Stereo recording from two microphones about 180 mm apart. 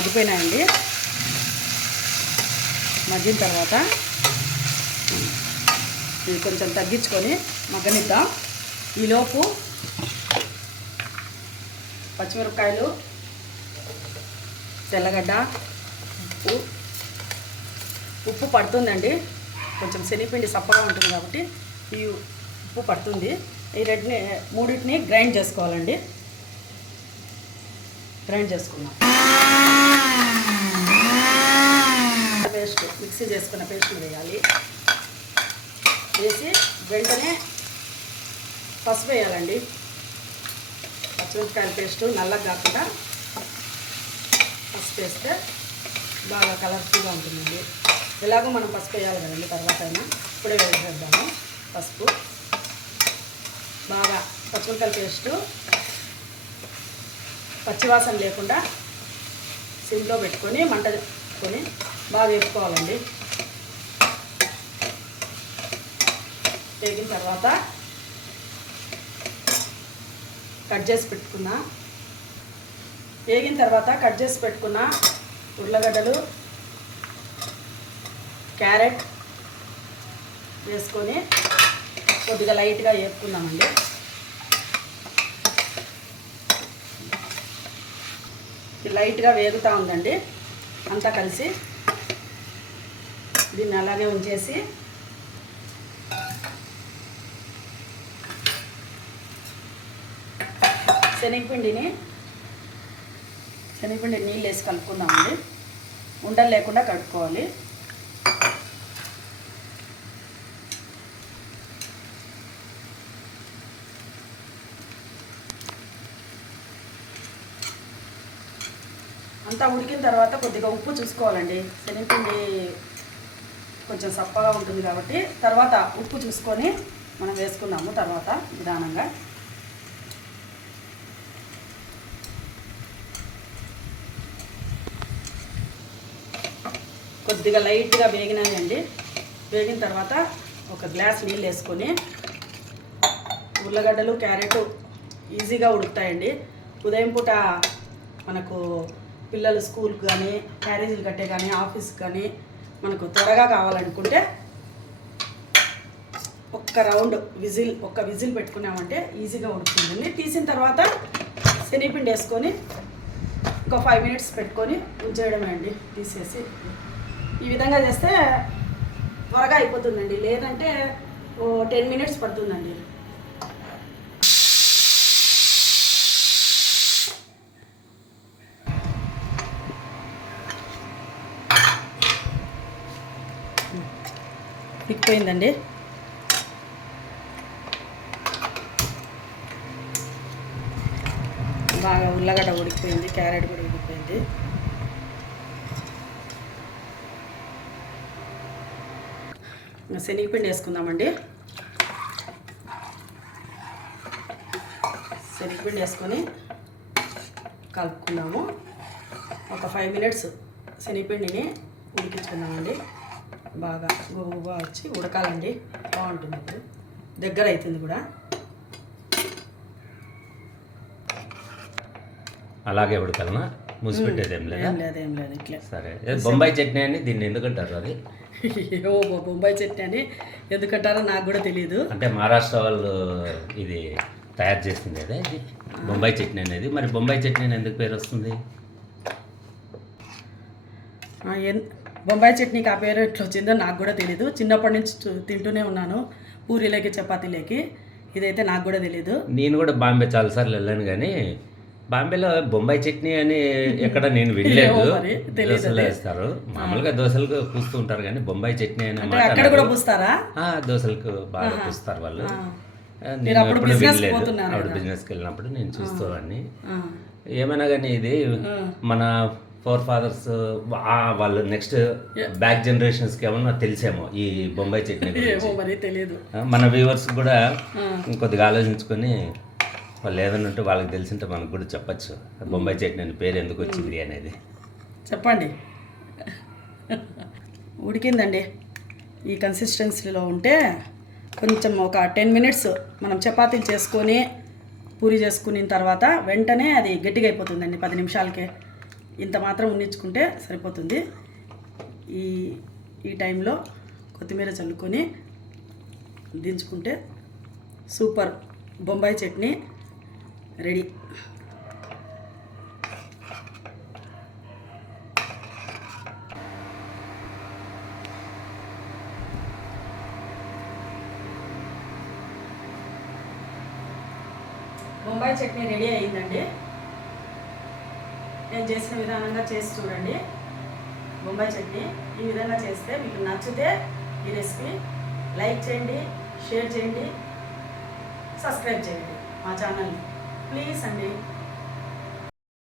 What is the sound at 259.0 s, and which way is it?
A woman's voice, 65° left (ahead or behind).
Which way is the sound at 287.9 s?
65° left (ahead or behind).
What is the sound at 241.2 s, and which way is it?
A woman's voice, 60° left (ahead or behind).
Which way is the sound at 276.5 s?
Centre (ahead or behind).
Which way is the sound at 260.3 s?
Centre (ahead or behind).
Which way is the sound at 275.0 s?
65° left (ahead or behind).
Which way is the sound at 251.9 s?
Centre (ahead or behind).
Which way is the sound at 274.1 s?
Centre (ahead or behind).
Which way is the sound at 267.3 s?
Centre (ahead or behind).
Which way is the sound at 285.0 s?
65° left (ahead or behind).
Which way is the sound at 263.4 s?
Centre (ahead or behind).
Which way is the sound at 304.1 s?
65° left (ahead or behind).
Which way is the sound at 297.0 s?
60° left (ahead or behind).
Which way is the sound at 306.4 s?
65° left (ahead or behind).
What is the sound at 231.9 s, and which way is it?
A man's voice, 5° right (ahead or behind).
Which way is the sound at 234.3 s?
5° right (ahead or behind).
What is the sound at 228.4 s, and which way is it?
Speech, 70° left (ahead or behind).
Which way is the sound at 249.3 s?
Centre (ahead or behind).